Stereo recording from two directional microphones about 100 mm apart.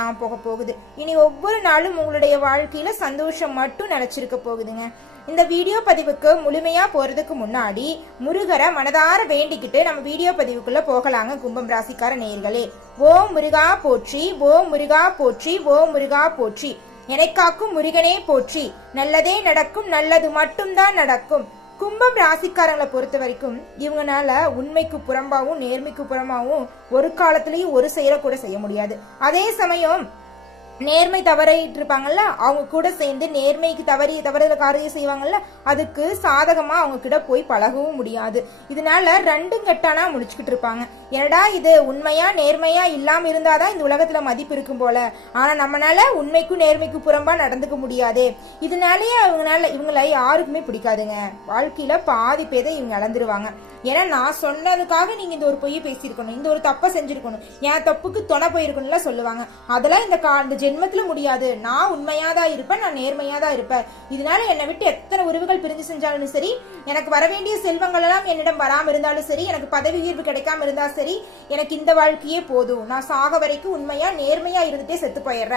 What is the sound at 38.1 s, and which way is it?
A woman's voice, 45° left (ahead or behind).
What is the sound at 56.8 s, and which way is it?
A woman's voice, 65° left (ahead or behind).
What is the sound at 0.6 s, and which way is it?
A woman's voice, 30° left (ahead or behind).